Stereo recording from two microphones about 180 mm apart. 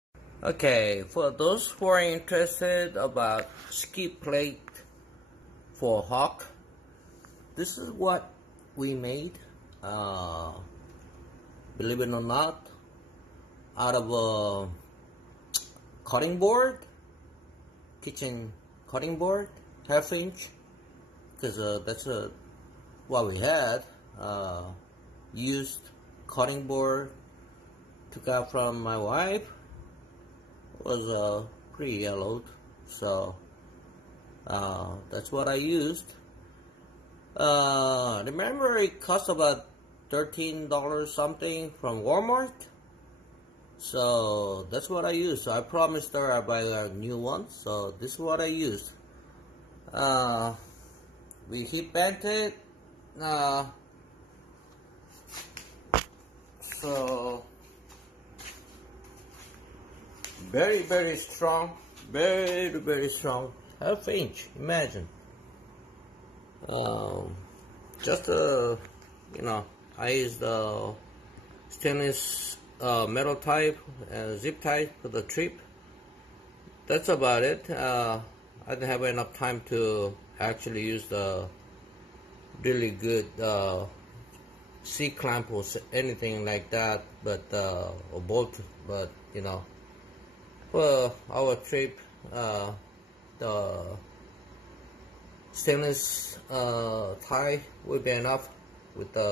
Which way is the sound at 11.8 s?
25° left (ahead or behind).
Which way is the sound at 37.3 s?
20° left (ahead or behind).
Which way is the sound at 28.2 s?
25° left (ahead or behind).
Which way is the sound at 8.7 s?
20° left (ahead or behind).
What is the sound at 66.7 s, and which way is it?
Speech, 30° left (ahead or behind).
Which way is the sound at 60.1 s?
15° left (ahead or behind).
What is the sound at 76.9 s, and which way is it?
Speech, 10° left (ahead or behind).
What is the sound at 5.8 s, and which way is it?
Speech, 15° left (ahead or behind).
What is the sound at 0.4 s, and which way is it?
Speech, 10° left (ahead or behind).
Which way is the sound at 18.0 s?
20° left (ahead or behind).